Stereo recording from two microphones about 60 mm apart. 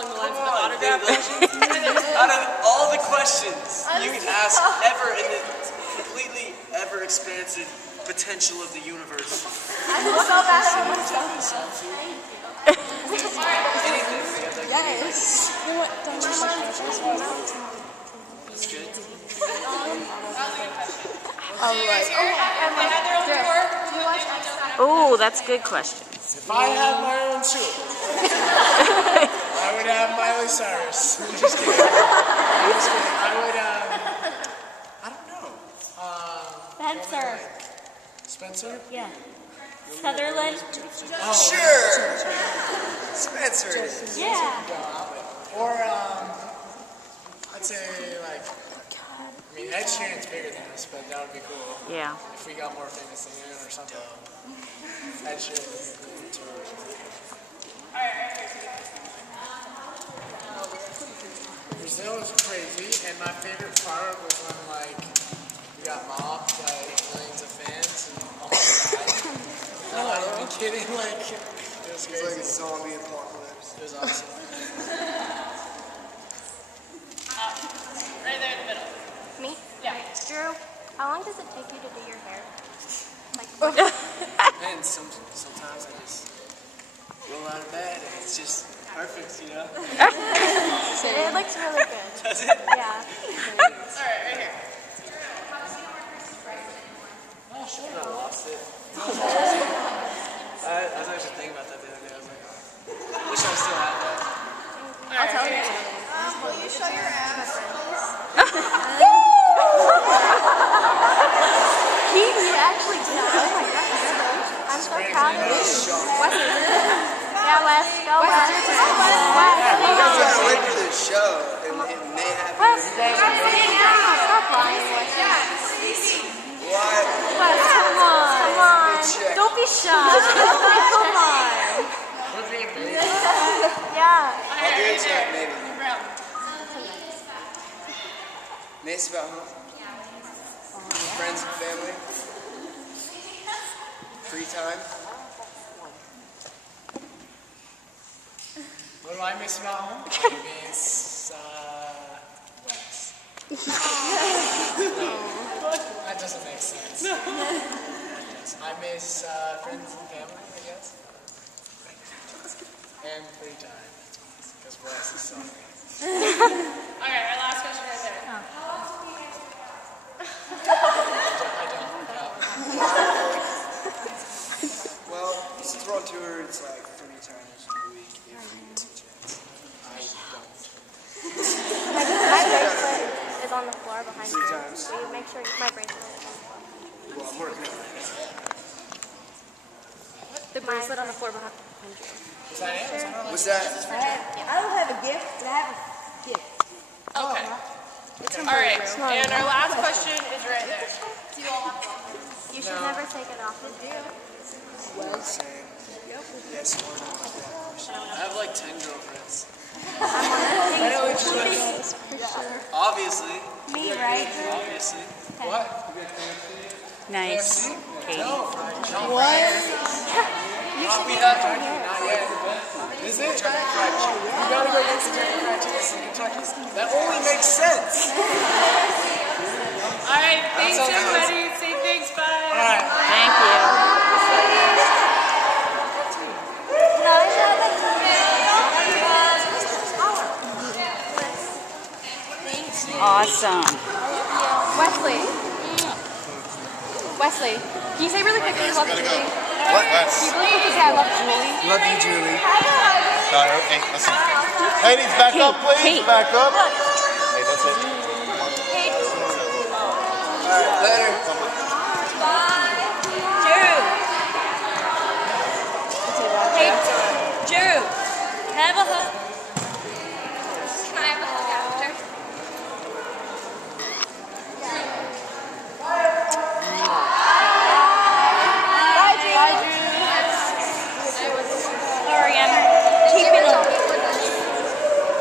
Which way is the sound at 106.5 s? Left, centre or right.
Right.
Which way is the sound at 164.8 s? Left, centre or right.
Left.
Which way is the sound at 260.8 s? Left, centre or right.
Right.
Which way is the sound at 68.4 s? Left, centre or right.
Left.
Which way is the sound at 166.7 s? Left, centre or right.
Centre.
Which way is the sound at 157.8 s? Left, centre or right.
Centre.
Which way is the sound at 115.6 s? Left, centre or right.
Centre.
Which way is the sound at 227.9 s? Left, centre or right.
Right.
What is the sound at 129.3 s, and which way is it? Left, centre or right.
Speech, right.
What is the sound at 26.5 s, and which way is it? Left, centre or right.
A woman's voice, centre.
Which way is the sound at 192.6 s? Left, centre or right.
Centre.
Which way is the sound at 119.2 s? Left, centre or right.
Right.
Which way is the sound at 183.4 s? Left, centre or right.
Right.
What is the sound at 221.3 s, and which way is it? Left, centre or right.
Speech, centre.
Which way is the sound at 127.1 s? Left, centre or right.
Centre.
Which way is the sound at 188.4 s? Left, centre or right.
Centre.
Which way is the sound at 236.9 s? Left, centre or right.
Left.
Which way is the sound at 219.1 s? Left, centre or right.
Left.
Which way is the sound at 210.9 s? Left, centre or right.
Centre.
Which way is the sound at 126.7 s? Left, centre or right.
Centre.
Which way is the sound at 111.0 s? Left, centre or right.
Right.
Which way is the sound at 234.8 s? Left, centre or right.
Centre.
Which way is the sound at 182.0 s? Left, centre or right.
Right.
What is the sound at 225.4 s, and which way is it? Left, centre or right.
Speech, left.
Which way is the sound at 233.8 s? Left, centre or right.
Right.